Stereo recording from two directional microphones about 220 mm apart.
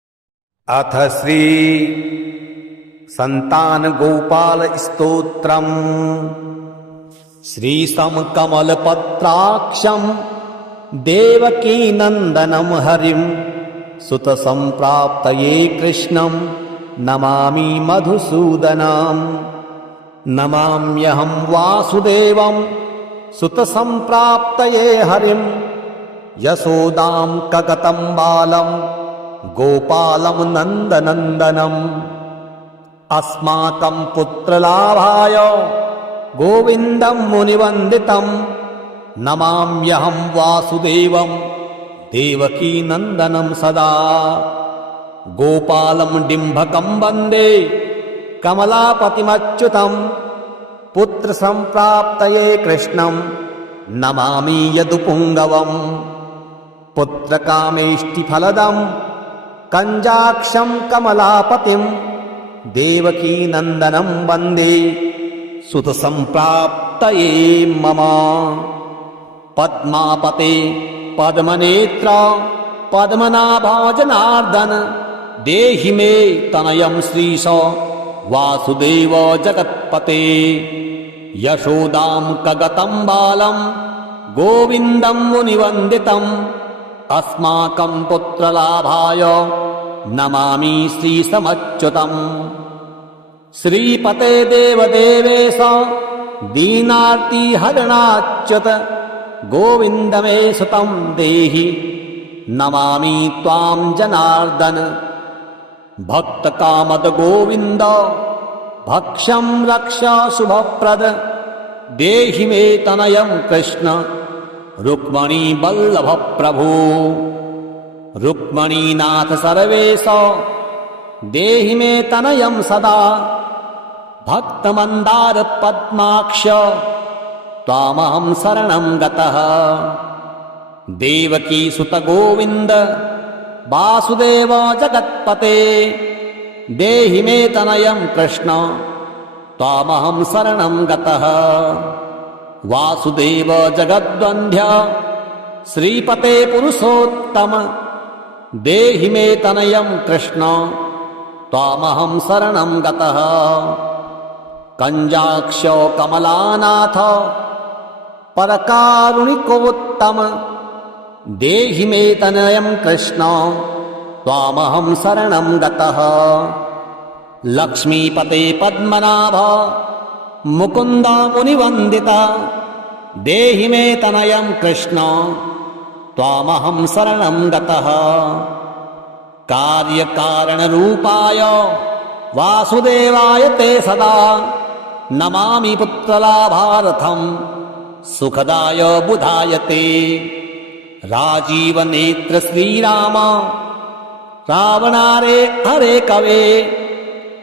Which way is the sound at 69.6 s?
20° right (ahead or behind).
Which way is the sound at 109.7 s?
20° right (ahead or behind).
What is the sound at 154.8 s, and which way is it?
Mantra, 20° right (ahead or behind).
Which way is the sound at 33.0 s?
15° right (ahead or behind).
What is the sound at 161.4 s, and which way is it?
Mantra, 25° right (ahead or behind).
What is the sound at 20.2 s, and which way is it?
Mantra, 30° right (ahead or behind).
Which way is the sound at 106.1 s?
25° right (ahead or behind).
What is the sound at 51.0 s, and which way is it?
Mantra, 15° right (ahead or behind).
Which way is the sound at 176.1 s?
30° right (ahead or behind).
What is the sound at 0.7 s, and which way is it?
Mantra, 15° right (ahead or behind).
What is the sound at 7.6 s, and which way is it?
Mantra, 35° right (ahead or behind).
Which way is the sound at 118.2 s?
25° right (ahead or behind).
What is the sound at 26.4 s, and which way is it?
Mantra, 15° right (ahead or behind).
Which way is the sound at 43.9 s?
25° right (ahead or behind).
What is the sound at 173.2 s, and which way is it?
A man's voice, 30° right (ahead or behind).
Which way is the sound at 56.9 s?
15° right (ahead or behind).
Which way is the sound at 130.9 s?
25° right (ahead or behind).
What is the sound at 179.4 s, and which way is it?
Mantra, 30° right (ahead or behind).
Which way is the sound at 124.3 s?
25° right (ahead or behind).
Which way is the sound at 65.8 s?
25° right (ahead or behind).